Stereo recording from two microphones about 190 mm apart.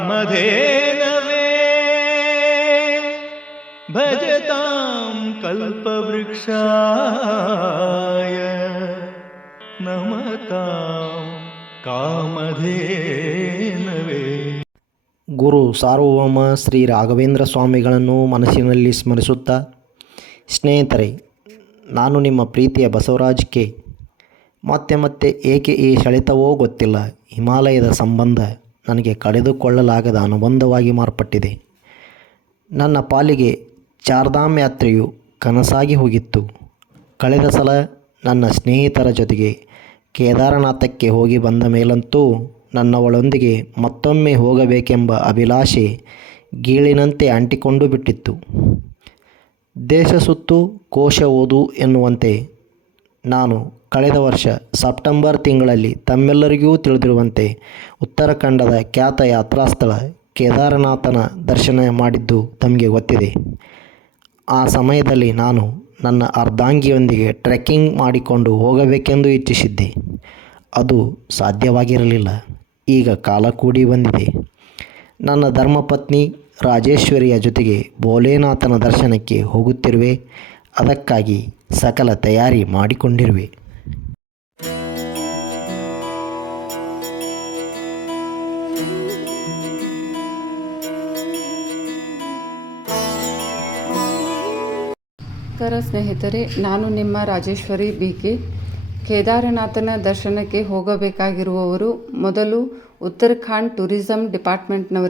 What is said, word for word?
कामधेनवे भजतां कल्पवृक्षाय नमतां कामधेनवे. ಗುರು ಸಾರ್ವಭೌಮ ಶ್ರೀ ರಾಘವೇಂದ್ರ ಸ್ವಾಮಿಗಳನ್ನು ಮನಸ್ಸಿನಲ್ಲಿ ಸ್ಮರಿಸುತ್ತಾ, ಸ್ನೇಹಿತರೆ, ನಾನು ನಿಮ್ಮ ಪ್ರೀತಿಯ ಬಸವರಾಜ್ ಕೆ. ಮತ್ತೆ ಮತ್ತೆ ಏಕೆ ಈ ಸೆಳೆತವೋ ಗೊತ್ತಿಲ್ಲ, ಹಿಮಾಲಯದ ಸಂಬಂಧ ನನಗೆ ಕಳೆದುಕೊಳ್ಳಲಾಗದ ಅನುಬಂಧವಾಗಿ ಮಾರ್ಪಟ್ಟಿದೆ. ನನ್ನ ಪಾಲಿಗೆ ಚಾರ್ಧಾಮ್ ಯಾತ್ರೆಯು ಕನಸಾಗಿ ಹೋಗಿತ್ತು. ಕಳೆದ ಸಲ ನನ್ನ ಸ್ನೇಹಿತರ ಜೊತೆಗೆ ಕೇದಾರನಾಥಕ್ಕೆ ಹೋಗಿ ಬಂದ ಮೇಲಂತೂ ನನ್ನವಳೊಂದಿಗೆ ಮತ್ತೊಮ್ಮೆ ಹೋಗಬೇಕೆಂಬ ಅಭಿಲಾಷೆ ಗೀಳಿನಂತೆ ಅಂಟಿಕೊಂಡು ಬಿಟ್ಟಿತ್ತು. ದೇಶ ಸುತ್ತು ಕೋಶ ಓದು ಎನ್ನುವಂತೆ ನಾನು ಕಳೆದ ವರ್ಷ ಸೆಪ್ಟೆಂಬರ್ ತಿಂಗಳಲ್ಲಿ ತಮ್ಮೆಲ್ಲರಿಗೂ ತಿಳಿದಿರುವಂತೆ ಉತ್ತರಾಖಂಡದ ಖ್ಯಾತ ಯಾತ್ರಾಸ್ಥಳ ಕೇದಾರನಾಥನ ದರ್ಶನ ಮಾಡಿದ್ದು ತಮಗೆ ಗೊತ್ತಿದೆ. ಆ ಸಮಯದಲ್ಲಿ ನಾನು ನನ್ನ ಅರ್ಧಾಂಗಿಯೊಂದಿಗೆ ಟ್ರೆಕ್ಕಿಂಗ್ ಮಾಡಿಕೊಂಡು ಹೋಗಬೇಕೆಂದು ಇಚ್ಛಿಸಿದ್ದೆ. ಅದು ಸಾಧ್ಯವಾಗಿರಲಿಲ್ಲ. ಈಗ ಕಾಲ ಕೂಡಿ ಬಂದಿದೆ. ನನ್ನ ಧರ್ಮಪತ್ನಿ ರಾಜೇಶ್ವರಿಯ ಜೊತೆಗೆ ಭೋಲೆನಾಥನ ದರ್ಶನಕ್ಕೆ ಹೋಗುತ್ತಿರುವೆ. ಅದಕ್ಕಾಗಿ ಸಕಲ ತಯಾರಿ ಮಾಡಿಕೊಂಡಿರುವೆ. ನಮಸ್ಕಾರ ಸ್ನೇಹಿತರೆ, ನಾನು ನಿಮ್ಮ ರಾಜೇಶ್ವರಿ ಬಿ ಕೆ. ಕೇದಾರನಾಥನ ದರ್ಶನಕ್ಕೆ ಹೋಗಬೇಕಾಗಿರುವವರು ಮೊದಲು ಉತ್ತರಾಖಂಡ್ ಟೂರಿಸಂ ಡಿಪಾರ್ಟ್ಮೆಂಟ್ನವರಿಗೆ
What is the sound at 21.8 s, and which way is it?
Speech, 40° right (ahead or behind).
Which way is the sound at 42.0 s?
45° right (ahead or behind).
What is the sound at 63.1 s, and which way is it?
Speech, 55° right (ahead or behind).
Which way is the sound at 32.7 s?
50° right (ahead or behind).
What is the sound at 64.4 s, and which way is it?
Speech, 50° right (ahead or behind).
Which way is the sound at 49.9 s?
45° right (ahead or behind).